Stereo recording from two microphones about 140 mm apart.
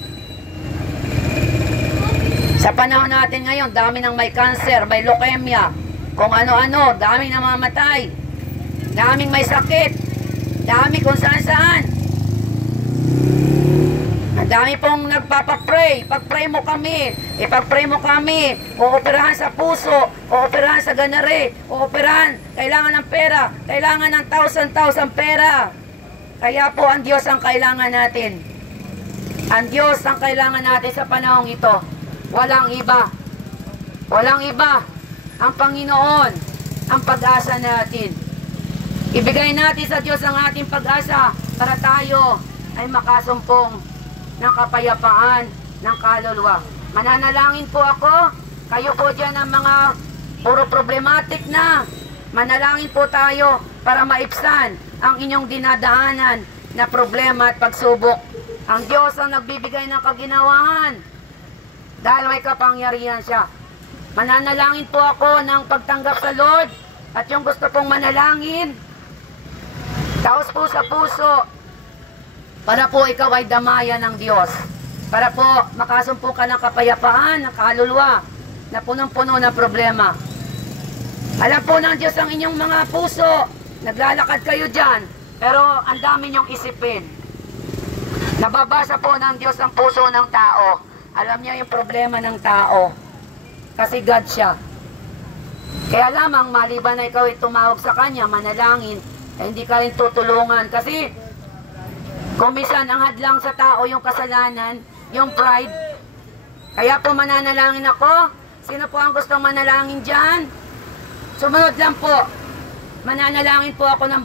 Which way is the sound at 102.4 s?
35° left (ahead or behind).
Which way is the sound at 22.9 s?
30° left (ahead or behind).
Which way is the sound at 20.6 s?
30° left (ahead or behind).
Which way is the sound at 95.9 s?
35° left (ahead or behind).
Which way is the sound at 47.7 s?
35° left (ahead or behind).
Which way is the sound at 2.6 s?
30° left (ahead or behind).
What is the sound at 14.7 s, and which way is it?
Speech, 20° left (ahead or behind).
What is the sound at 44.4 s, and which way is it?
Speech, 35° left (ahead or behind).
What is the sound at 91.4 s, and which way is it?
Speech, 65° left (ahead or behind).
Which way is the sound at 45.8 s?
35° left (ahead or behind).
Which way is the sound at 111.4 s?
35° left (ahead or behind).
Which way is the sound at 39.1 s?
30° left (ahead or behind).